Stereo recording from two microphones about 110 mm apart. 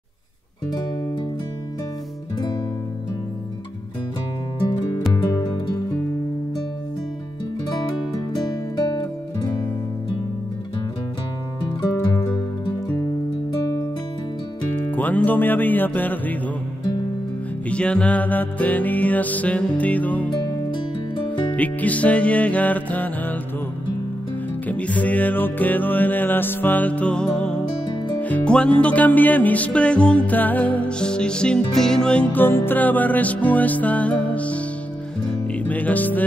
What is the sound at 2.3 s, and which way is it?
Music, 40° left (ahead or behind).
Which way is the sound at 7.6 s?
40° left (ahead or behind).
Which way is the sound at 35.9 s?
15° left (ahead or behind).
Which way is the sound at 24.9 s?
15° left (ahead or behind).